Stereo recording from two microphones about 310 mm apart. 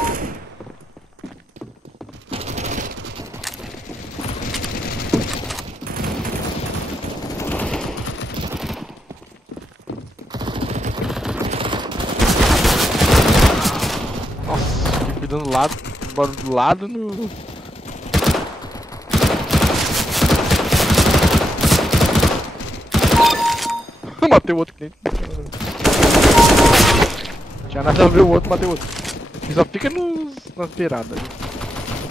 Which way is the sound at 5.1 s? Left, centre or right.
Centre.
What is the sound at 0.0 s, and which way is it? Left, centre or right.
Gunshot, right.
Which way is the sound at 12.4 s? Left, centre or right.
Centre.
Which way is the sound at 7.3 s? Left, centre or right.
Centre.